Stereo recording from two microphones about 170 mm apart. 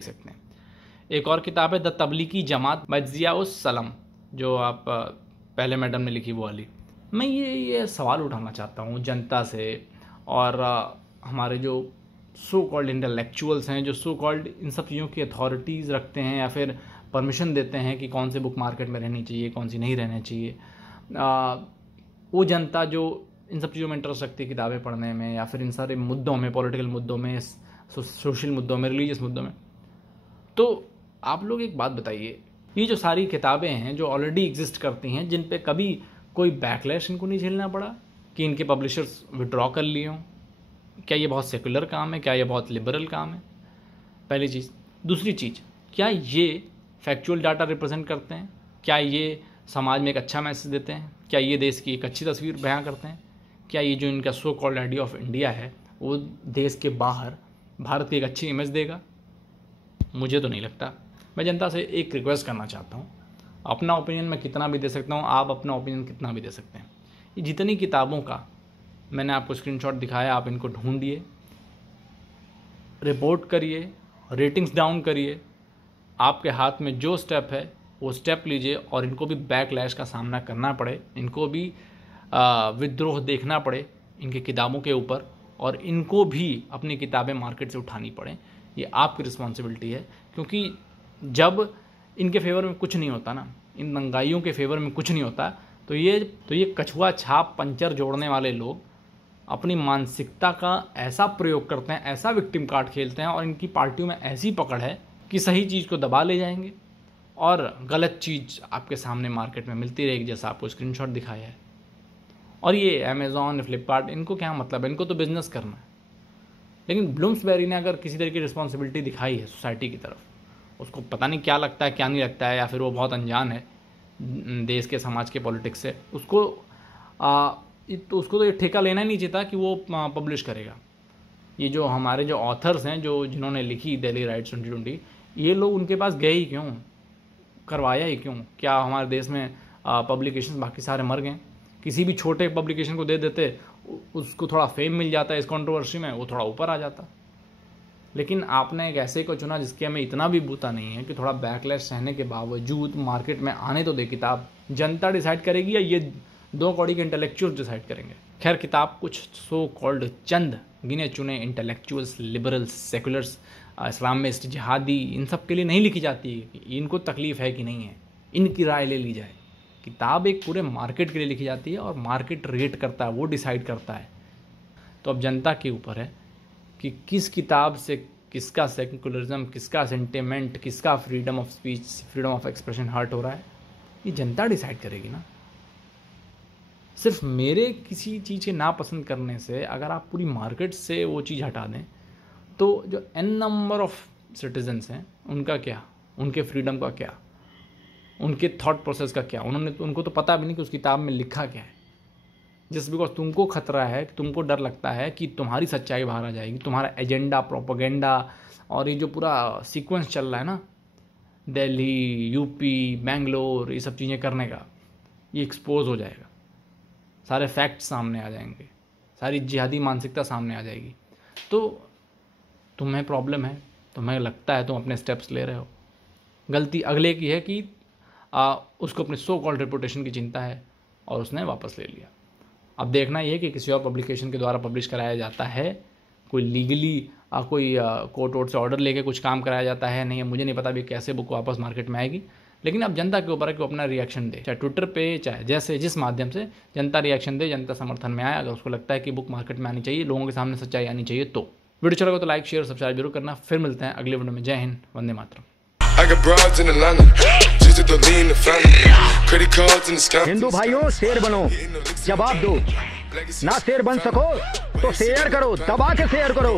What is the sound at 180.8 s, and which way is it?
Speech, 15° left (ahead or behind).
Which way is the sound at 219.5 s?
15° left (ahead or behind).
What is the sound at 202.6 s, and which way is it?
Speech, 5° left (ahead or behind).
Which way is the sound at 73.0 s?
10° left (ahead or behind).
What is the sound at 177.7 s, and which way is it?
Speech, centre (ahead or behind).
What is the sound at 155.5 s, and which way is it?
A man's voice, 10° left (ahead or behind).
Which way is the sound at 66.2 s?
Centre (ahead or behind).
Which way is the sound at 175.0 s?
5° left (ahead or behind).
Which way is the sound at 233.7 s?
25° left (ahead or behind).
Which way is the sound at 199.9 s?
15° left (ahead or behind).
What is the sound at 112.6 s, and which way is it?
Speech, 5° left (ahead or behind).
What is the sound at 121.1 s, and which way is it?
Speech, centre (ahead or behind).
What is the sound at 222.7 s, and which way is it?
Speech, centre (ahead or behind).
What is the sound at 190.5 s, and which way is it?
Speech, centre (ahead or behind).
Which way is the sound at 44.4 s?
Centre (ahead or behind).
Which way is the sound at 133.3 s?
10° left (ahead or behind).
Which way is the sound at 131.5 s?
15° left (ahead or behind).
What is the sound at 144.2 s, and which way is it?
Speech, 25° left (ahead or behind).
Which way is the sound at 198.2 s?
10° left (ahead or behind).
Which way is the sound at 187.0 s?
20° left (ahead or behind).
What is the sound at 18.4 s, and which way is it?
Speech, 15° left (ahead or behind).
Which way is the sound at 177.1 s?
20° left (ahead or behind).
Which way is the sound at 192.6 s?
20° left (ahead or behind).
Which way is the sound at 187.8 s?
5° left (ahead or behind).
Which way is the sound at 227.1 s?
5° right (ahead or behind).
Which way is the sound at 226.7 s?
10° left (ahead or behind).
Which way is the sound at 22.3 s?
15° left (ahead or behind).